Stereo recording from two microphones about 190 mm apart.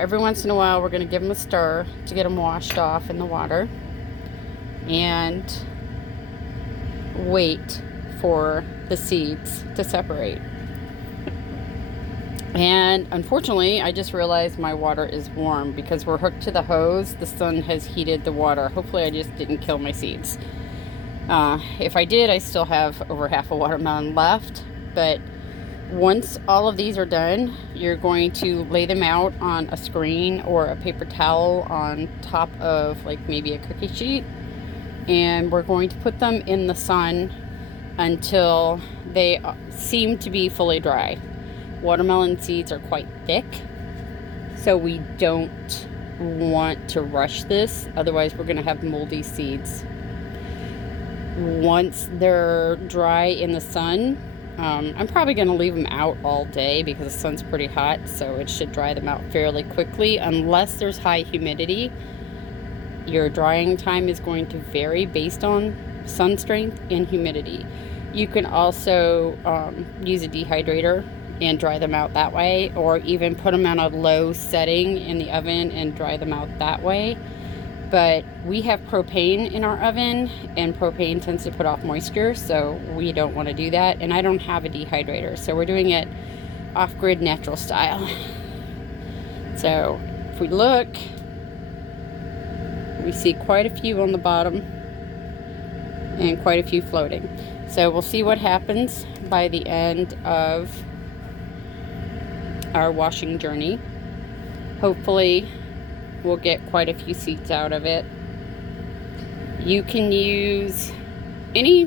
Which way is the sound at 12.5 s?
35° left (ahead or behind).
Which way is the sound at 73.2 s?
30° left (ahead or behind).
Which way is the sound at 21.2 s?
30° left (ahead or behind).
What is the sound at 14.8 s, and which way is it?
Speech, 30° left (ahead or behind).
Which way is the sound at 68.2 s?
25° left (ahead or behind).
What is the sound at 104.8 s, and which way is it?
A woman's voice, 20° left (ahead or behind).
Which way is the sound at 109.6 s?
20° left (ahead or behind).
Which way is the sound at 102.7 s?
30° left (ahead or behind).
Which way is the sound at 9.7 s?
20° left (ahead or behind).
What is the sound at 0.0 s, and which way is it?
Speech, 25° left (ahead or behind).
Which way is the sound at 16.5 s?
15° left (ahead or behind).